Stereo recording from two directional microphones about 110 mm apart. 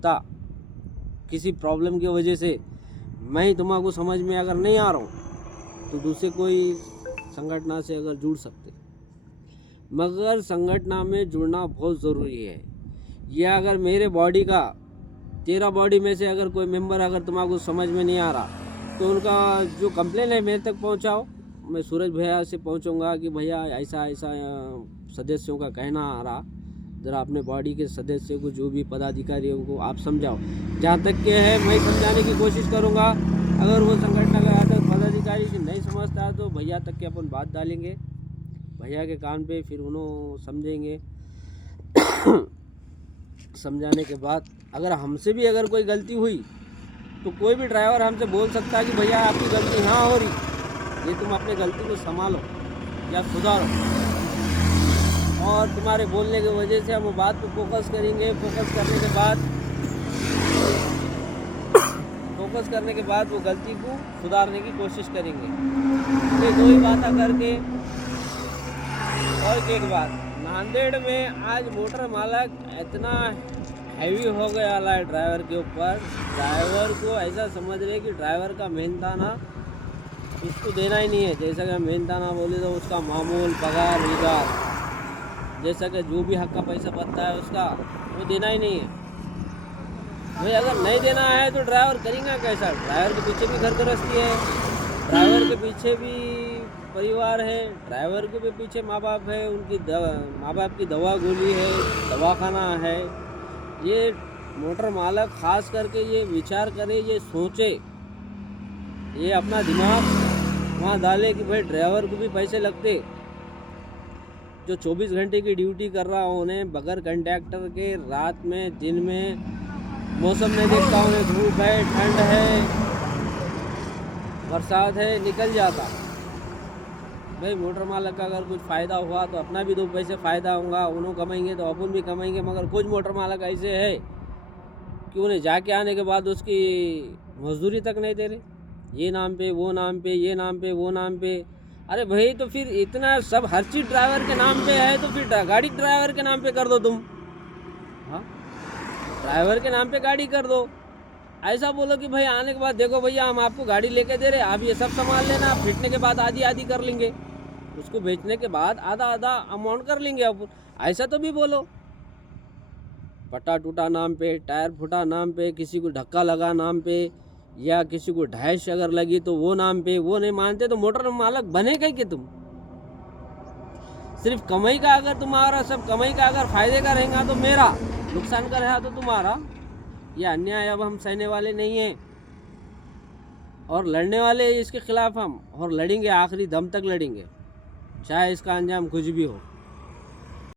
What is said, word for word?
सकता। किसी प्रॉब्लम की वजह से मैं ही तुम्हारा समझ में अगर नहीं आ रहा हूँ तो दूसरे कोई संगठन से अगर जुड़ सकते, मगर संगठन में जुड़ना बहुत ज़रूरी है। या अगर मेरे बॉडी का तेरा बॉडी में से अगर कोई मेंबर अगर तुम्हारा समझ में नहीं आ रहा तो उनका जो कंप्लेन है मेरे तक पहुंचाओ। मैं सूरज भैया से पहुंचूंगा कि भैया ऐसा ऐसा सदस्यों का कहना आ रहा, ज़रा अपने बॉडी के सदस्यों को जो भी पदाधिकारियों को आप समझाओ। जहाँ तक के है मैं समझाने की कोशिश करूँगा। अगर वो संगठन का पदाधिकारी से नहीं समझता तो भैया तक के अपन बात डालेंगे, भैया के कान पे, फिर उन्होंने समझेंगे। समझाने के बाद अगर हमसे भी अगर कोई गलती हुई तो कोई भी ड्राइवर हमसे बोल सकता है कि भैया आपकी गलती यहाँ हो रही, ये तुम अपने गलती को संभालो या सुधारो। और तुम्हारे बोलने की वजह से हम बात पे फोकस करेंगे। फोकस करने के बाद फोकस करने के बाद वो गलती को सुधारने की कोशिश करेंगे। ये दो ही बातें करके। और एक बात, नांदेड़ में आज मोटर मालक इतना हैवी हो गया है ड्राइवर के ऊपर। ड्राइवर को ऐसा समझ रहे कि ड्राइवर का मेहनताना उसको देना ही नहीं है। जैसा कि मेहनताना बोले तो उसका मामूल, पगार, विगार, जैसा कि जो भी हक का पैसा बनता है उसका वो देना ही नहीं है। भाई अगर नहीं देना है तो ड्राइवर करेगा कैसा? ड्राइवर के पीछे भी घर गृहस्थी है, ड्राइवर के पीछे भी परिवार है, ड्राइवर के भी पीछे माँ बाप है, उनकी माँ बाप की दवा गोली है, दवाखाना है। ये मोटर मालक खास करके ये विचार करे, ये सोचे, ये अपना दिमाग वहाँ डाले कि भाई ड्राइवर को भी पैसे लगते। जो चौबीस घंटे की ड्यूटी कर रहा हूँ उन्हें बगैर कंडक्टर के, रात में दिन में, मौसम नहीं देखता, उन्हें धूप है, ठंड है, बरसात है, निकल जाता। भाई मोटर मालक का अगर कुछ फ़ायदा हुआ तो अपना भी दो पैसे फ़ायदा होगा, उन्होंने कमाएंगे तो अपन भी कमाएंगे। मगर कुछ मोटर मालक ऐसे है कि उन्हें जाके आने के बाद उसकी मजदूरी तक नहीं दे रहे, ये नाम पे वो नाम पे, ये नाम पे वो नाम पे। अरे भाई तो फिर इतना सब हर चीज़ ड्राइवर के नाम पे है तो फिर गाड़ी ड्राइवर के नाम पे कर दो तुम। हाँ, ड्राइवर के नाम पे गाड़ी कर दो। ऐसा बोलो कि भाई आने के बाद देखो भैया हम आपको गाड़ी लेके दे रहे, आप ये सब सामान लेना, फिटने के बाद आधी आधी कर लेंगे, उसको बेचने के बाद आधा आधा अमाउंट कर लेंगे आप। ऐसा तो भी बोलो। पट्टा टूटा नाम पे, टायर फूटा नाम पे, किसी को धक्का लगा नाम पे, या किसी को ढाइश अगर लगी तो वो नाम पे। वो नहीं मानते तो मोटर मालक बनेगा ही कि तुम? सिर्फ कमाई का अगर तुम्हारा सब कमाई का अगर फायदे का रहेगा तो मेरा, नुकसान का रहा तो तुम्हारा। ये अन्याय अब हम सहने वाले नहीं हैं और लड़ने वाले इसके खिलाफ हम, और लड़ेंगे, आखिरी दम तक लड़ेंगे, चाहे इसका अंजाम कुछ भी हो।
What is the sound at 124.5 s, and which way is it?
Speech, 40° right (ahead or behind).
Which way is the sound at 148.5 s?
Centre (ahead or behind).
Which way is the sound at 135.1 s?
50° right (ahead or behind).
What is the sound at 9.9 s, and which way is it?
Speech, 55° right (ahead or behind).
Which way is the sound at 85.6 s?
50° right (ahead or behind).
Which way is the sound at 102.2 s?
45° right (ahead or behind).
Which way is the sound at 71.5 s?
40° right (ahead or behind).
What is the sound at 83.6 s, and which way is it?
Speech, 5° left (ahead or behind).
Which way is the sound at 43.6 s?
40° right (ahead or behind).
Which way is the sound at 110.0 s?
40° left (ahead or behind).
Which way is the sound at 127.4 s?
40° right (ahead or behind).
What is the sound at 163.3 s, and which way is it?
Speech, 50° right (ahead or behind).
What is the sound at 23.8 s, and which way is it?
Speech, 45° right (ahead or behind).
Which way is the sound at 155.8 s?
55° right (ahead or behind).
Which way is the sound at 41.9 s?
40° right (ahead or behind).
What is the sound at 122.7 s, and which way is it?
Vehicle, 30° left (ahead or behind).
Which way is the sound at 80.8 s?
50° right (ahead or behind).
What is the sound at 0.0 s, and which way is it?
Speech, 40° right (ahead or behind).